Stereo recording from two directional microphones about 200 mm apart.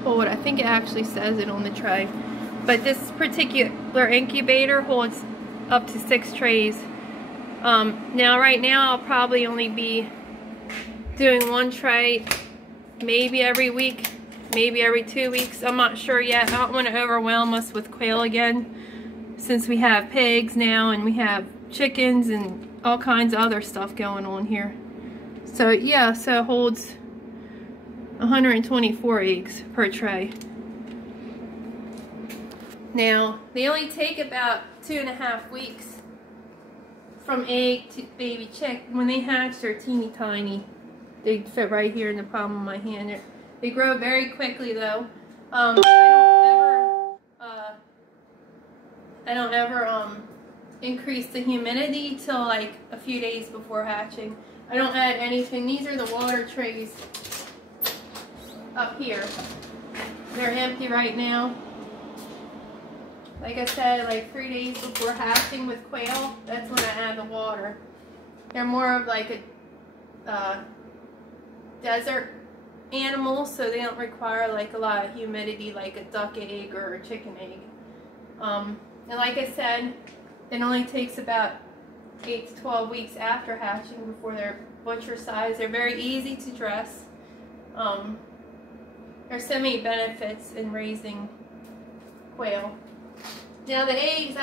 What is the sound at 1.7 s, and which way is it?
Speech, 5° right (ahead or behind).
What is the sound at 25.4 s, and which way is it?
Speech, 20° left (ahead or behind).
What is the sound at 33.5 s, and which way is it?
A woman's voice, 5° left (ahead or behind).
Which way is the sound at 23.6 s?
Centre (ahead or behind).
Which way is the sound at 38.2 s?
5° left (ahead or behind).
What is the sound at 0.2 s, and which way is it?
A woman's voice, 20° right (ahead or behind).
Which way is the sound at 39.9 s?
25° right (ahead or behind).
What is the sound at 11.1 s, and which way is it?
Speech, 5° left (ahead or behind).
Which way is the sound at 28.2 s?
5° left (ahead or behind).